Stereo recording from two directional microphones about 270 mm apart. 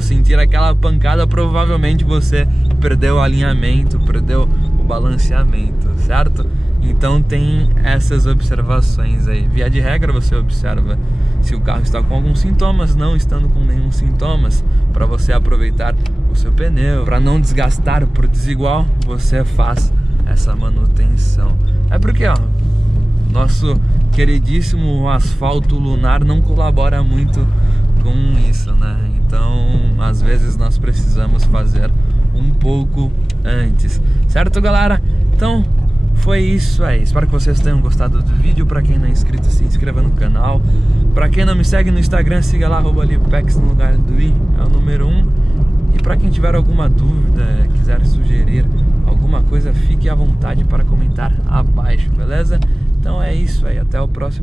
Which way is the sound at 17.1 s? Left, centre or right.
Right.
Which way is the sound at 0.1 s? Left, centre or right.
Centre.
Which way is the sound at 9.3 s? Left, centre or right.
Centre.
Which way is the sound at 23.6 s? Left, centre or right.
Centre.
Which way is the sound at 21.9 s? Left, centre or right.
Centre.